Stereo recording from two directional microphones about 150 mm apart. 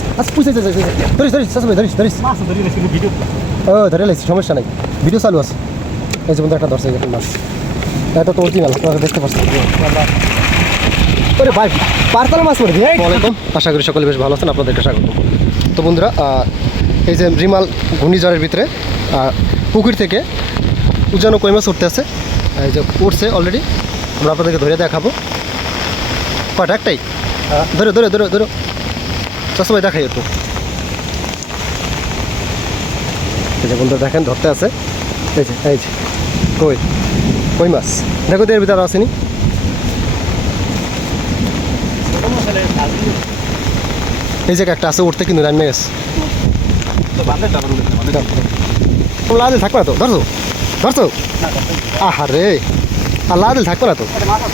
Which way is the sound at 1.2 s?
10° right (ahead or behind).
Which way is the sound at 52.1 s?
5° right (ahead or behind).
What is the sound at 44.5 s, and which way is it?
Speech, centre (ahead or behind).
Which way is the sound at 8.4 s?
20° right (ahead or behind).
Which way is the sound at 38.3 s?
10° right (ahead or behind).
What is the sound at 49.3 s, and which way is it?
Speech, 10° right (ahead or behind).